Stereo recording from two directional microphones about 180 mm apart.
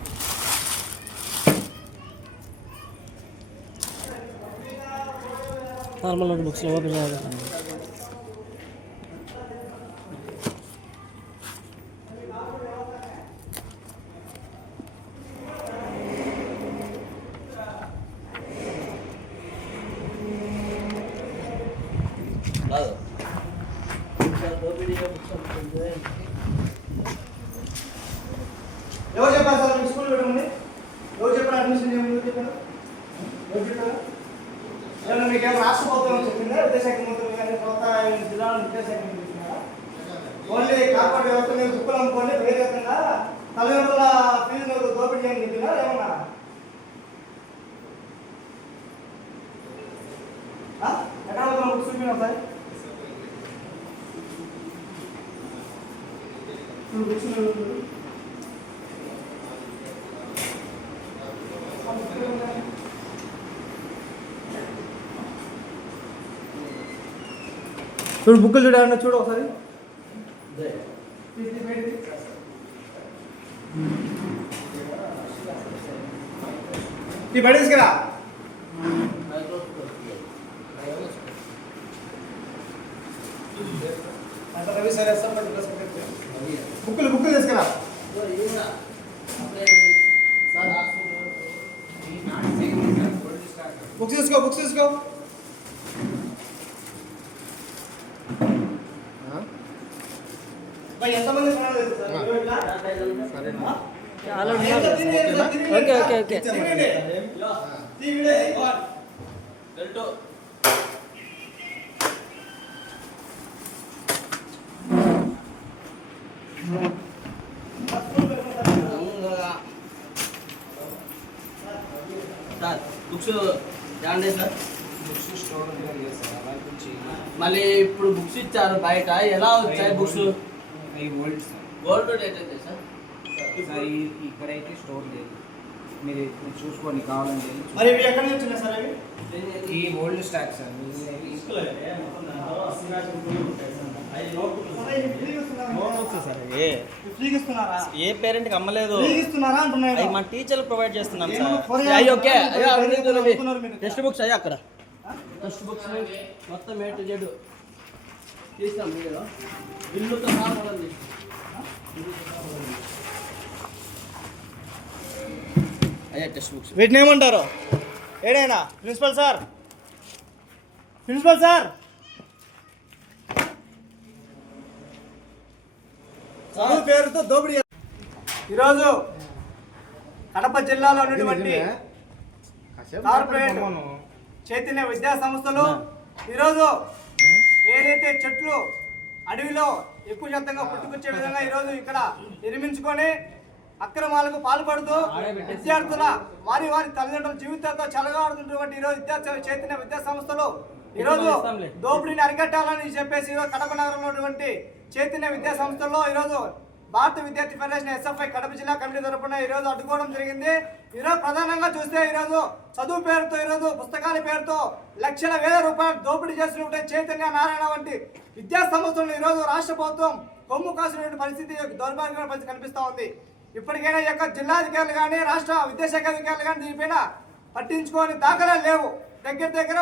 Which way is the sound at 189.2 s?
5° right (ahead or behind).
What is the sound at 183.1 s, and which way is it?
A man's voice, 5° right (ahead or behind).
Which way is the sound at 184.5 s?
5° right (ahead or behind).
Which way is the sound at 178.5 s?
5° right (ahead or behind).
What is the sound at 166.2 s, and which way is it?
A man's voice, 65° right (ahead or behind).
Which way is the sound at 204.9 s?
5° right (ahead or behind).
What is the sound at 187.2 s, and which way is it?
Chime, centre (ahead or behind).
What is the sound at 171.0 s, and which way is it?
A man's voice, 20° right (ahead or behind).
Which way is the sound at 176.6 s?
30° left (ahead or behind).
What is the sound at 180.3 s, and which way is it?
A man's voice, 5° right (ahead or behind).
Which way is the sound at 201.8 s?
5° right (ahead or behind).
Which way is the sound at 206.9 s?
5° right (ahead or behind).